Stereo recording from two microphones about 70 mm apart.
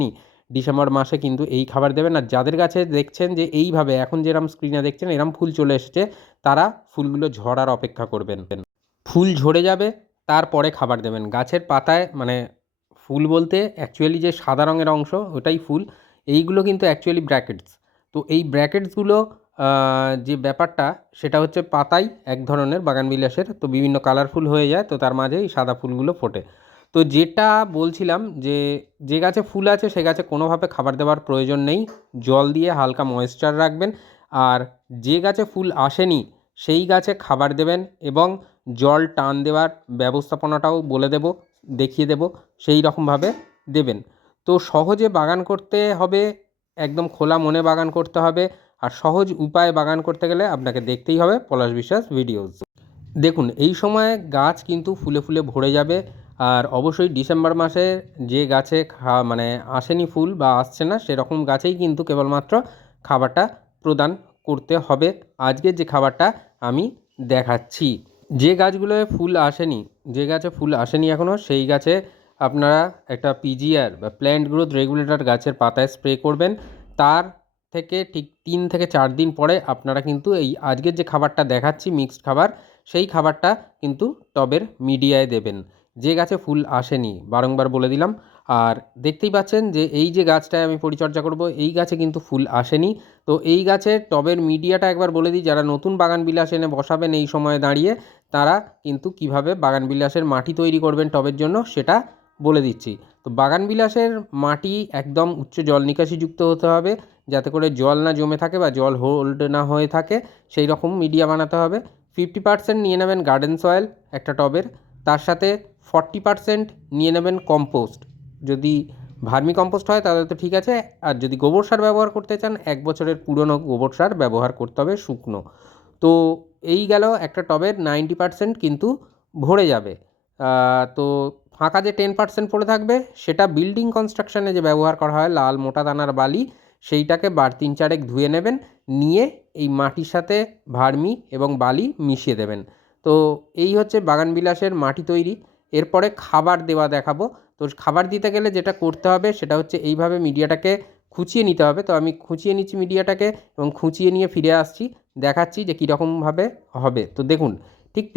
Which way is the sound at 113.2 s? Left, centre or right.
Left.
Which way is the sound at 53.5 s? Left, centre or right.
Left.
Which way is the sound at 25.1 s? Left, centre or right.
Right.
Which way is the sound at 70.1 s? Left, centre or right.
Left.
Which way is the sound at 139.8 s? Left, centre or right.
Left.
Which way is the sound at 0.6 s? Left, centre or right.
Left.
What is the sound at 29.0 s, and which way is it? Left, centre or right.
Speech, left.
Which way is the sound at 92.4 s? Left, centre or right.
Left.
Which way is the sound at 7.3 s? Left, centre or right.
Left.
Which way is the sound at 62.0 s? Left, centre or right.
Left.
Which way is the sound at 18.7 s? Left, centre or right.
Left.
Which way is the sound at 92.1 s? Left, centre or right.
Left.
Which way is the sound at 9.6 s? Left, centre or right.
Left.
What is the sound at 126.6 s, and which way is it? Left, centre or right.
Speech, left.